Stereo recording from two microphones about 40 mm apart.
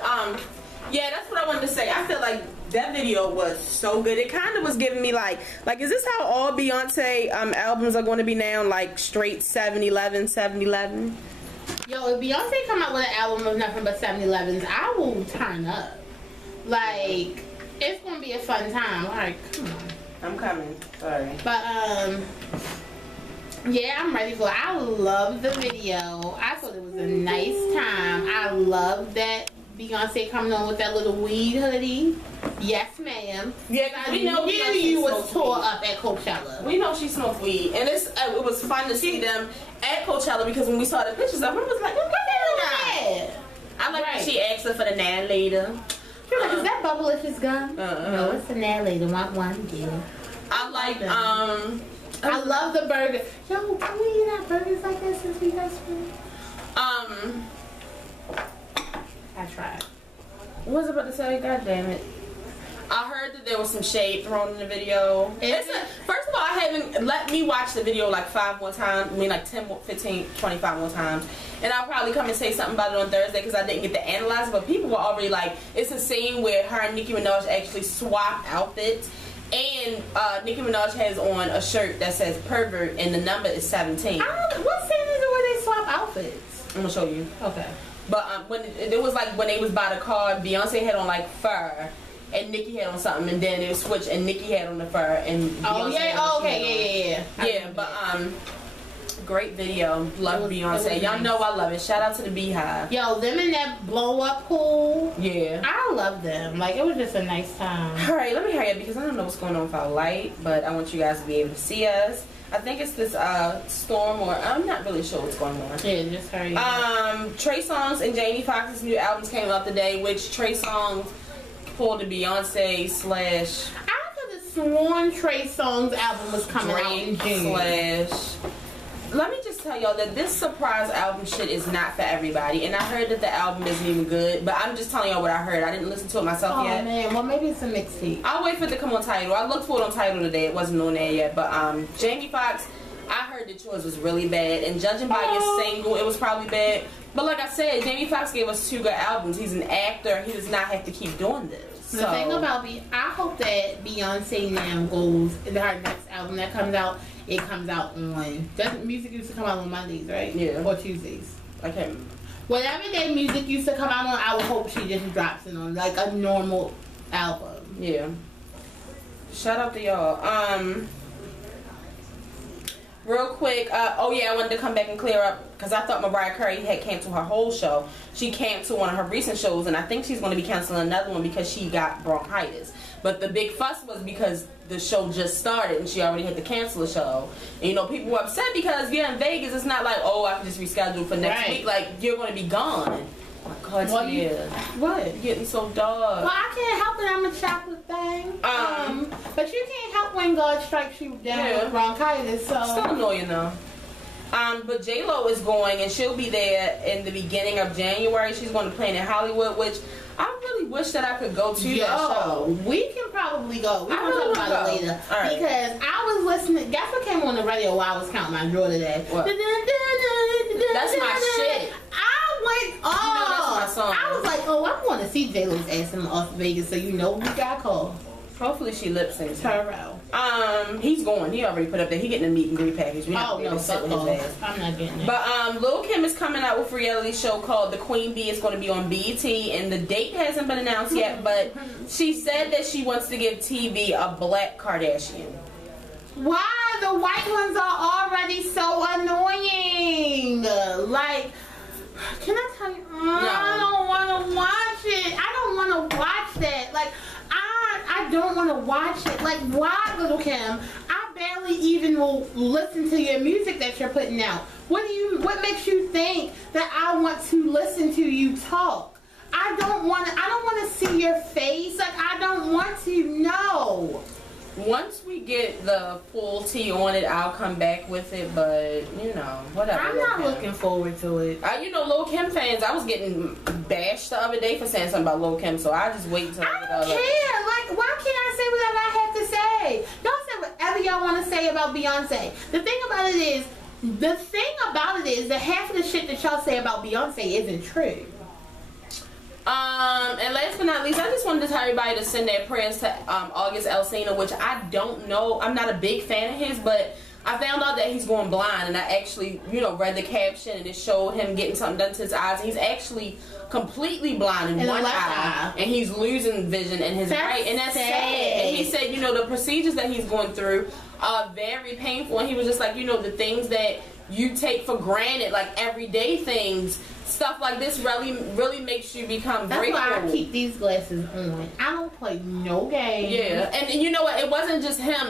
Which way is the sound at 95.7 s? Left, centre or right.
Centre.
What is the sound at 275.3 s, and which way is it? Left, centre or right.
Speech, centre.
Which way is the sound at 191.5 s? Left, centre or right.
Centre.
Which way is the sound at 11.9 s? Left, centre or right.
Centre.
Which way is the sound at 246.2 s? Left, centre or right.
Centre.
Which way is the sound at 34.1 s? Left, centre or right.
Left.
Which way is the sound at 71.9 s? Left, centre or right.
Centre.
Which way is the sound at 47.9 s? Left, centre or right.
Centre.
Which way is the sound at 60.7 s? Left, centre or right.
Centre.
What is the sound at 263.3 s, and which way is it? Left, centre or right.
A child's voice, centre.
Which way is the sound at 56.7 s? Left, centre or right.
Centre.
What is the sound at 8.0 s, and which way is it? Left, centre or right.
Speech, left.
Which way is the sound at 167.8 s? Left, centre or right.
Centre.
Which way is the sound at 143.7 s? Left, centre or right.
Centre.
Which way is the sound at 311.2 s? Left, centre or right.
Centre.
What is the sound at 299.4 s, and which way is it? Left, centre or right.
A woman's voice, centre.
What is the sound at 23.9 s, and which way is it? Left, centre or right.
A woman's voice, centre.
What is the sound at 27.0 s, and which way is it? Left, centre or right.
A woman's voice, centre.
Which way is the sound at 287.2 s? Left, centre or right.
Centre.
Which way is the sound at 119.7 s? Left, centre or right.
Centre.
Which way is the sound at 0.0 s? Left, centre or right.
Centre.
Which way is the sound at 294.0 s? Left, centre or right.
Centre.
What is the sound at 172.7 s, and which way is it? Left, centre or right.
Speech, centre.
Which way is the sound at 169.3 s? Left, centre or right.
Centre.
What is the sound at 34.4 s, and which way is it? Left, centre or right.
A woman's voice, centre.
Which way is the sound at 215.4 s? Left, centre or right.
Centre.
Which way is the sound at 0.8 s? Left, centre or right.
Centre.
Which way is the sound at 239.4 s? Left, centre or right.
Centre.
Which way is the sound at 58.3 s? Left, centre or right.
Centre.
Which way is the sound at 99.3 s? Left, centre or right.
Centre.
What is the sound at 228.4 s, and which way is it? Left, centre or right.
A woman's voice, centre.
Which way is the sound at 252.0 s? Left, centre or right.
Centre.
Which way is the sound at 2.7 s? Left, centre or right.
Left.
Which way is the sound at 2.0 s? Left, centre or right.
Left.